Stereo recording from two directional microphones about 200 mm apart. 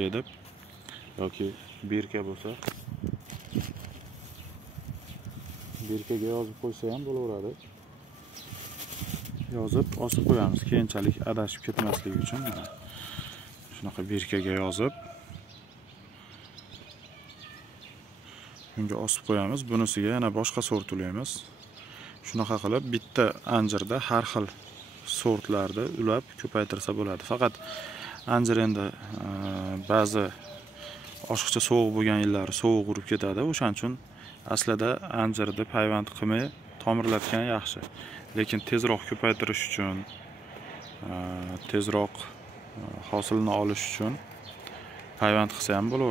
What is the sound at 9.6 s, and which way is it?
Speech, 10° right (ahead or behind).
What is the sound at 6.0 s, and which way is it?
Speech, 20° right (ahead or behind).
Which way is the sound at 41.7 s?
5° left (ahead or behind).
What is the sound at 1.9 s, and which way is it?
Speech, 25° right (ahead or behind).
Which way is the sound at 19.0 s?
5° right (ahead or behind).